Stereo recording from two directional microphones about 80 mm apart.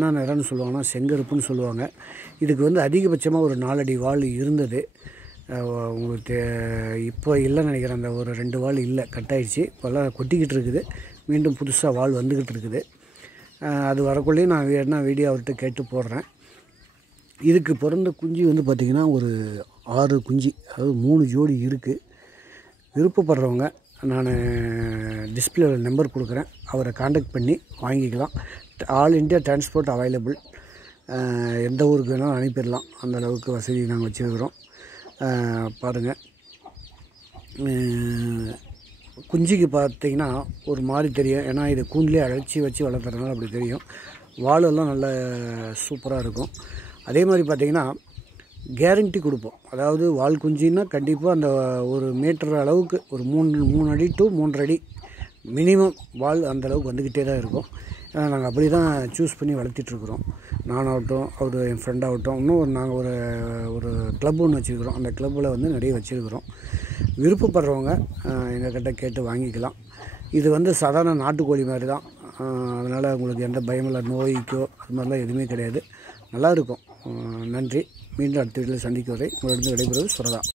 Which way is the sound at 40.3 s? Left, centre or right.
Right.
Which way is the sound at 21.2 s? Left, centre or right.
Right.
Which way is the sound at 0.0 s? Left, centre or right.
Right.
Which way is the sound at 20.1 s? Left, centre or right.
Right.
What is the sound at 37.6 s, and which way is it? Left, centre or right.
Speech, right.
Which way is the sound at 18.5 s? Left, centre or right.
Right.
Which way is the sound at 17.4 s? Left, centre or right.
Right.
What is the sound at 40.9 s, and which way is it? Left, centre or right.
Speech, right.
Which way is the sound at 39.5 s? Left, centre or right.
Right.